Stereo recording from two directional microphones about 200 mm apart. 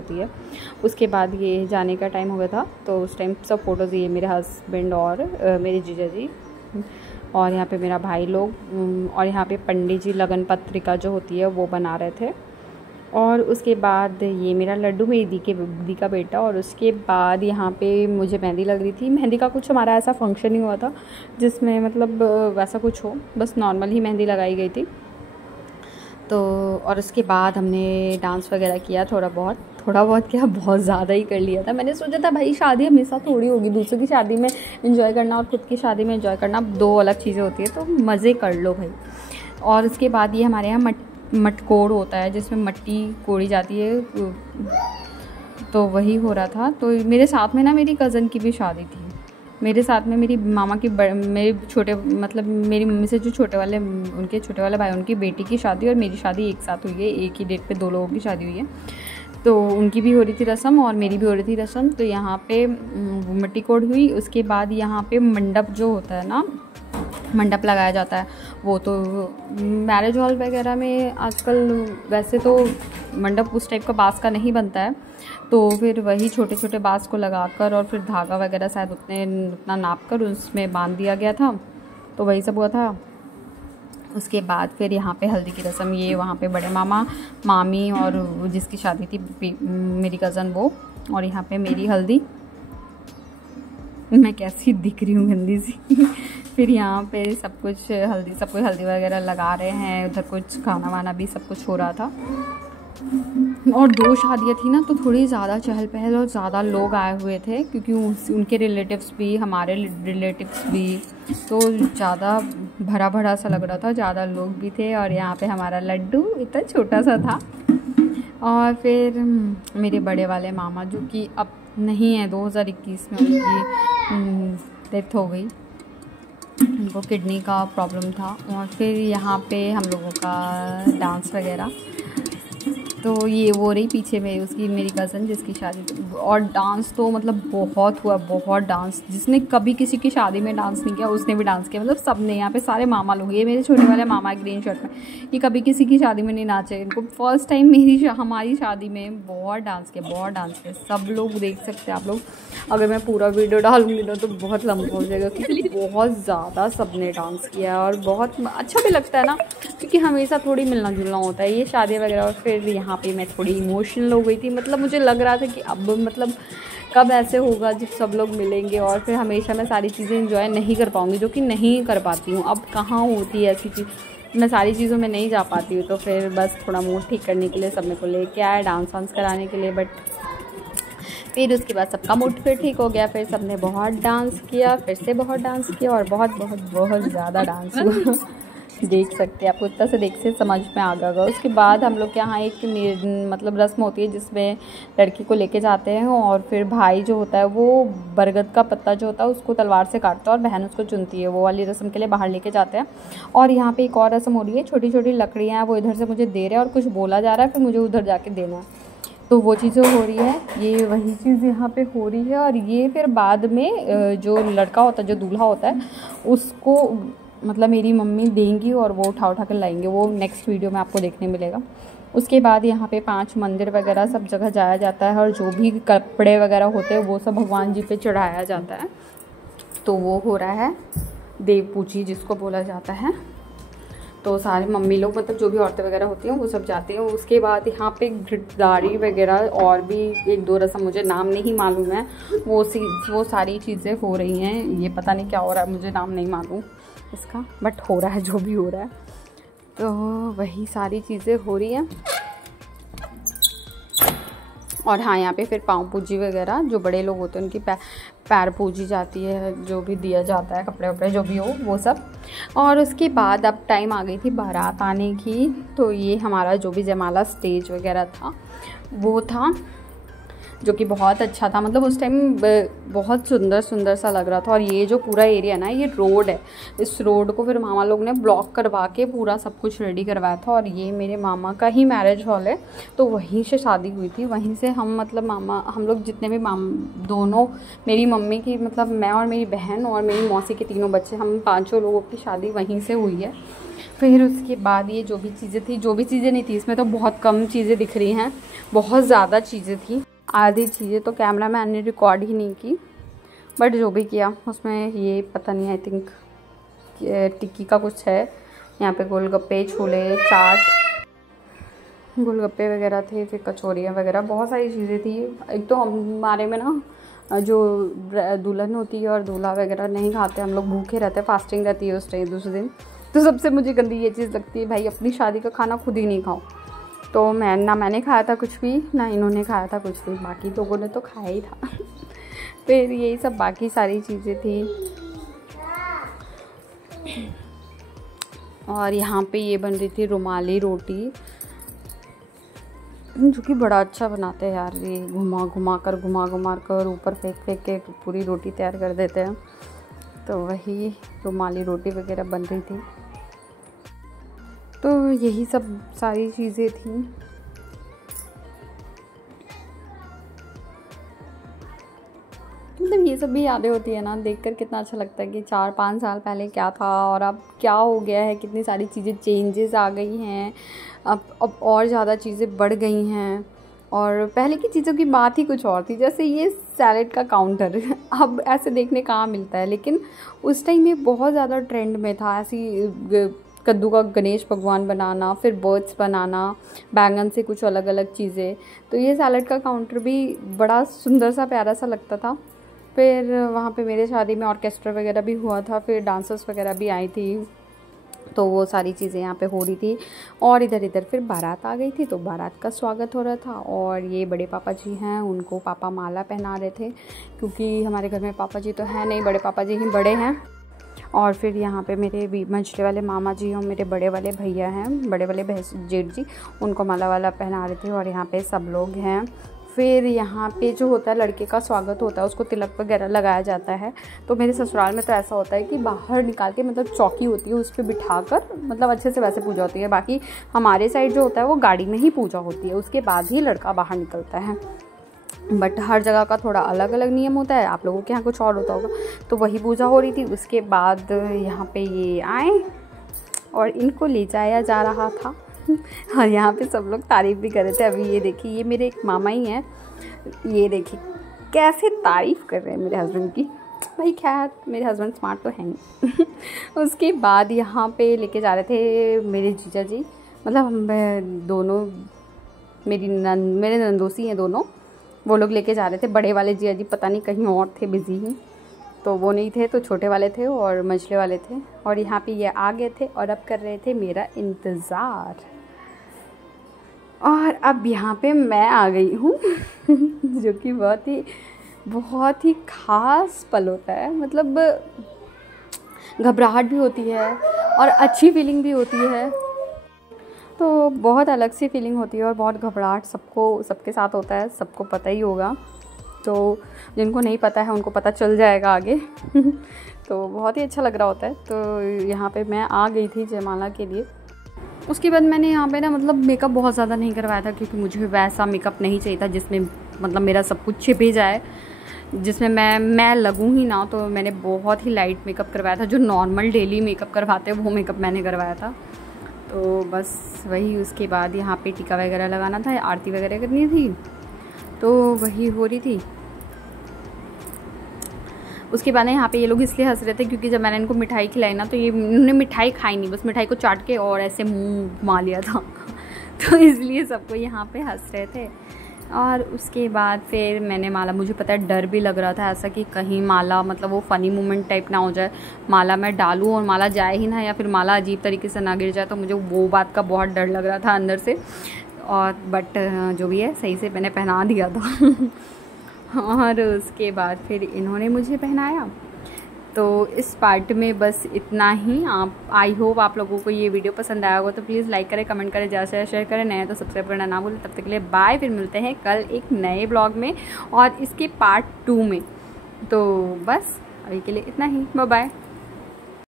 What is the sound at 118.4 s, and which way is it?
A woman's voice, 5° right (ahead or behind).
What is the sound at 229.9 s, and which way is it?
A woman's voice, 5° right (ahead or behind).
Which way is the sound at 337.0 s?
Centre (ahead or behind).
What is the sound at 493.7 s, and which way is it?
Speech, 15° left (ahead or behind).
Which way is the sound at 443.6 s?
Centre (ahead or behind).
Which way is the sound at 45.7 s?
5° right (ahead or behind).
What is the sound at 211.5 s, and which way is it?
A woman's voice, 10° right (ahead or behind).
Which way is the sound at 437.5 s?
15° left (ahead or behind).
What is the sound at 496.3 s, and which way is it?
A woman's voice, centre (ahead or behind).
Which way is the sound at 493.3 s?
5° left (ahead or behind).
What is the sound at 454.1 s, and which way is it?
Speech, centre (ahead or behind).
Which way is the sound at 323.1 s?
Centre (ahead or behind).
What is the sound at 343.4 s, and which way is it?
Speech, centre (ahead or behind).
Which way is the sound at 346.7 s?
Centre (ahead or behind).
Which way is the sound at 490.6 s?
5° left (ahead or behind).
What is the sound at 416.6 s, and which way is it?
Speech, 10° left (ahead or behind).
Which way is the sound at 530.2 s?
10° right (ahead or behind).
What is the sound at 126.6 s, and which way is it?
A woman's voice, centre (ahead or behind).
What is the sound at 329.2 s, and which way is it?
A woman's voice, centre (ahead or behind).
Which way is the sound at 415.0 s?
Centre (ahead or behind).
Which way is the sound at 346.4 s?
15° left (ahead or behind).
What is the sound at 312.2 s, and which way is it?
A woman's voice, centre (ahead or behind).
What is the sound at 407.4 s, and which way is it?
Speech, 15° left (ahead or behind).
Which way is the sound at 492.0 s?
15° left (ahead or behind).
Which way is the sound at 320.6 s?
Centre (ahead or behind).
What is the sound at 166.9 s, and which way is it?
Speech, centre (ahead or behind).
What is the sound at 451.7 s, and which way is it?
A woman's voice, 5° left (ahead or behind).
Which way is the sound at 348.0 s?
5° left (ahead or behind).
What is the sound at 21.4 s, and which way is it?
A woman's voice, 10° right (ahead or behind).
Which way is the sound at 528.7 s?
10° right (ahead or behind).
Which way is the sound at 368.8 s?
20° left (ahead or behind).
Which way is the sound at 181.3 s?
5° right (ahead or behind).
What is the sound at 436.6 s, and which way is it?
A woman's voice, centre (ahead or behind).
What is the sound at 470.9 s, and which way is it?
A woman's voice, centre (ahead or behind).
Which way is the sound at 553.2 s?
10° right (ahead or behind).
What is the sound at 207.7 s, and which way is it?
A woman's voice, 5° right (ahead or behind).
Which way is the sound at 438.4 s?
10° left (ahead or behind).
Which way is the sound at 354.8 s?
5° right (ahead or behind).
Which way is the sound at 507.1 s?
10° right (ahead or behind).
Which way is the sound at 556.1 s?
5° right (ahead or behind).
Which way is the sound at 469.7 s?
15° left (ahead or behind).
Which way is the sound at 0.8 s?
5° right (ahead or behind).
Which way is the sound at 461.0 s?
15° left (ahead or behind).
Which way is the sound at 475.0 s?
15° left (ahead or behind).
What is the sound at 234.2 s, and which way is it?
A woman's voice, 10° right (ahead or behind).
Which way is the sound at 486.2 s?
Centre (ahead or behind).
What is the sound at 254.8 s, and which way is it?
A woman's voice, centre (ahead or behind).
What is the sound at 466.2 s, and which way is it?
A woman's voice, centre (ahead or behind).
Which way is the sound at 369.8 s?
Centre (ahead or behind).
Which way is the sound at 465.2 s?
15° left (ahead or behind).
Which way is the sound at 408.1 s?
Centre (ahead or behind).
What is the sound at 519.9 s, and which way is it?
A woman's voice, 15° right (ahead or behind).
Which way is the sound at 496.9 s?
15° left (ahead or behind).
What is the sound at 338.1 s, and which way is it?
Speech, centre (ahead or behind).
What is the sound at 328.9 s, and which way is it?
A woman's voice, 15° left (ahead or behind).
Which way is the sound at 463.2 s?
Centre (ahead or behind).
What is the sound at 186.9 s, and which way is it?
A woman's voice, 20° right (ahead or behind).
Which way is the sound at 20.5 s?
Centre (ahead or behind).